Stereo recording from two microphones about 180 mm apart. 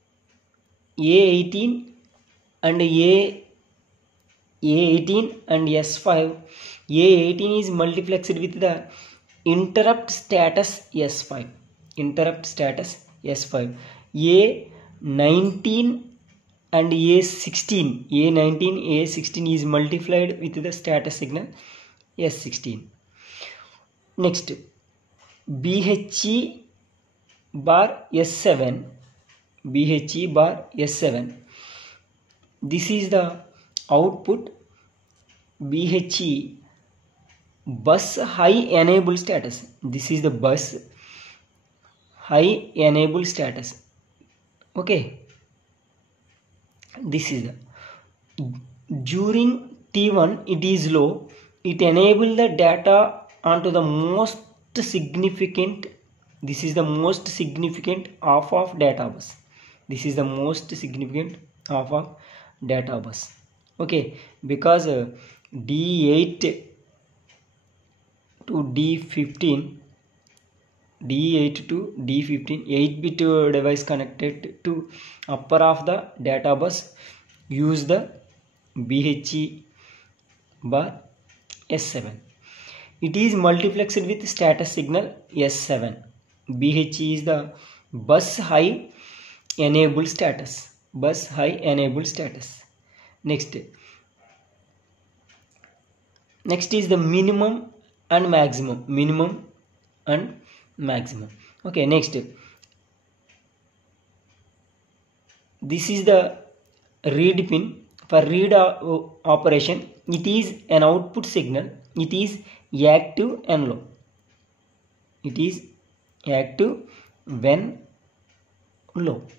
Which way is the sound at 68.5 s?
30° right (ahead or behind).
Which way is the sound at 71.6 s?
35° right (ahead or behind).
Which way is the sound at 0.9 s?
30° right (ahead or behind).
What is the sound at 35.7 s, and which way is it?
Speech, 25° right (ahead or behind).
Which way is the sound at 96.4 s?
30° right (ahead or behind).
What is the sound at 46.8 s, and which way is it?
Speech, 35° right (ahead or behind).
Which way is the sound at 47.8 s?
35° right (ahead or behind).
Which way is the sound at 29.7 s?
30° right (ahead or behind).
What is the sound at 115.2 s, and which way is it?
A man's voice, 30° right (ahead or behind).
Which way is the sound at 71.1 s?
35° right (ahead or behind).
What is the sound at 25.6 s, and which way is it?
Speech, 25° right (ahead or behind).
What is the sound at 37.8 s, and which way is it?
Speech, 35° right (ahead or behind).